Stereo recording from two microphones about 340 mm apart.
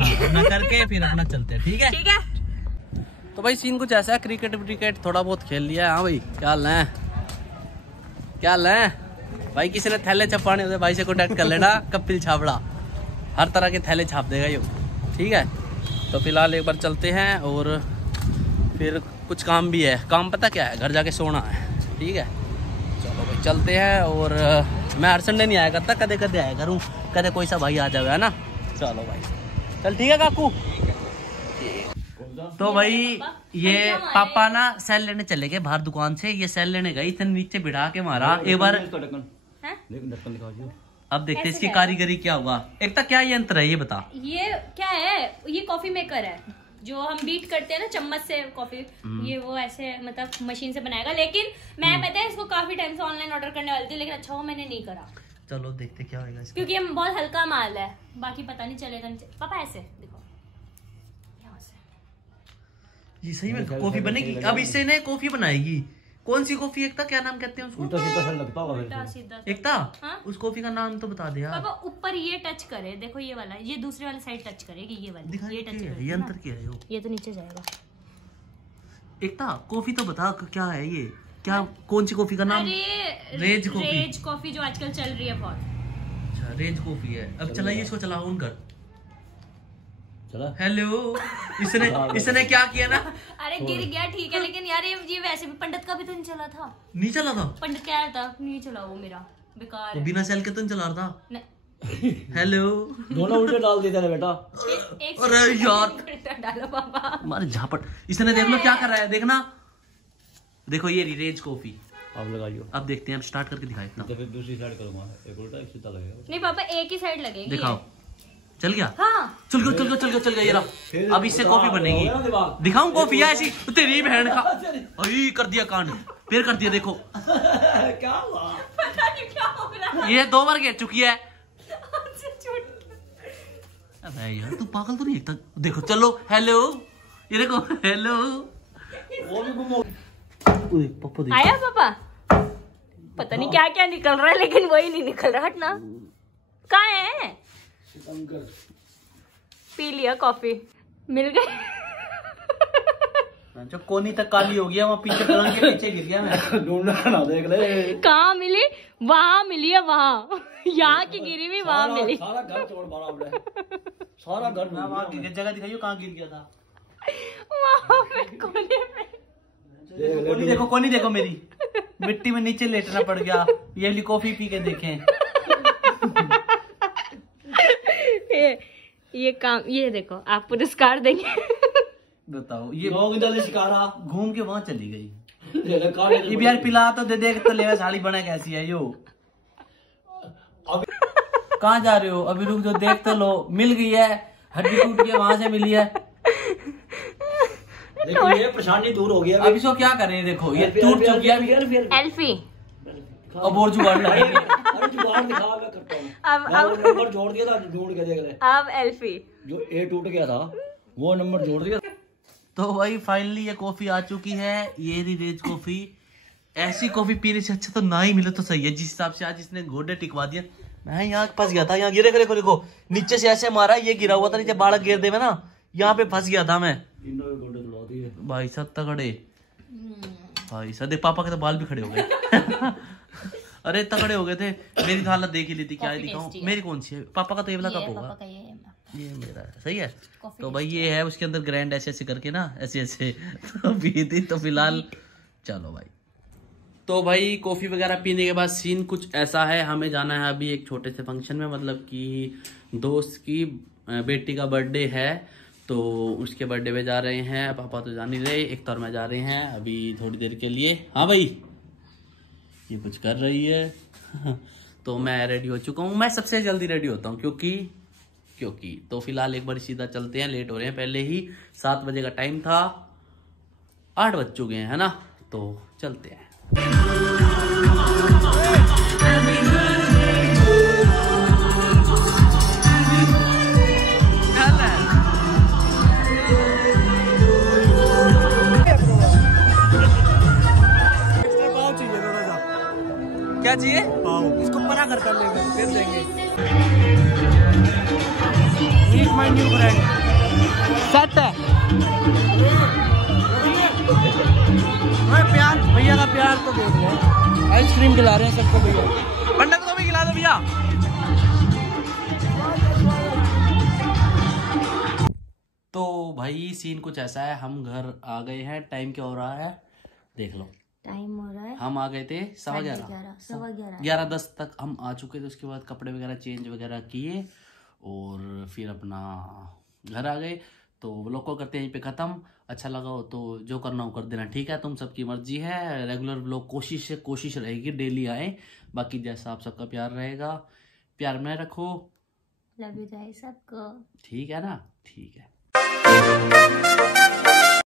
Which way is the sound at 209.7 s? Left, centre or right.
Right.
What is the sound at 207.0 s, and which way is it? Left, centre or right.
A man's voice, right.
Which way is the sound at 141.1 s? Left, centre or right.
Centre.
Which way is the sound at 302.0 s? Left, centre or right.
Centre.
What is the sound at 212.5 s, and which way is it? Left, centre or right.
A man's voice, centre.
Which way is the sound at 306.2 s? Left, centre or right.
Centre.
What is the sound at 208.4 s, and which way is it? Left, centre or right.
A man's voice, centre.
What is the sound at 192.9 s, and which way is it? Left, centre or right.
A man's voice, centre.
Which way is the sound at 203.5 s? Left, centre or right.
Centre.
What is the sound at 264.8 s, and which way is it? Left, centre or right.
Speech, centre.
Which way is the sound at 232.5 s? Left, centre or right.
Centre.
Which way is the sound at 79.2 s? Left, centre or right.
Centre.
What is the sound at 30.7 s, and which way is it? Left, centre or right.
Vehicle, left.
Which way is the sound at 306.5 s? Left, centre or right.
Centre.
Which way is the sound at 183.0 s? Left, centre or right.
Centre.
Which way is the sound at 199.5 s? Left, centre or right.
Centre.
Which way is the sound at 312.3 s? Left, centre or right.
Centre.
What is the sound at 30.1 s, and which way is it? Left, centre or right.
Speech, centre.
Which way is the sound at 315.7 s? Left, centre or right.
Centre.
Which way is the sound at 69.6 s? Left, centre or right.
Centre.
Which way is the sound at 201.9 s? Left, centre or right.
Centre.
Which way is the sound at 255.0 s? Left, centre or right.
Centre.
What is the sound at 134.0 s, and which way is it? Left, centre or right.
A man's voice, centre.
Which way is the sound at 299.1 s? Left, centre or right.
Centre.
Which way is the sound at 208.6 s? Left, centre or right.
Centre.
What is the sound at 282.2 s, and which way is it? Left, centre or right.
Music, centre.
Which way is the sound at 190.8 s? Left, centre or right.
Centre.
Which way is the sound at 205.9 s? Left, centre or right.
Centre.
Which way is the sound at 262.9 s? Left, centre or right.
Left.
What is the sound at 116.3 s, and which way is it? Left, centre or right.
A man's voice, centre.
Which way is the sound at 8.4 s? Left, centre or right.
Centre.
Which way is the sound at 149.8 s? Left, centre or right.
Centre.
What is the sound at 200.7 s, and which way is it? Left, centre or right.
A man's voice, right.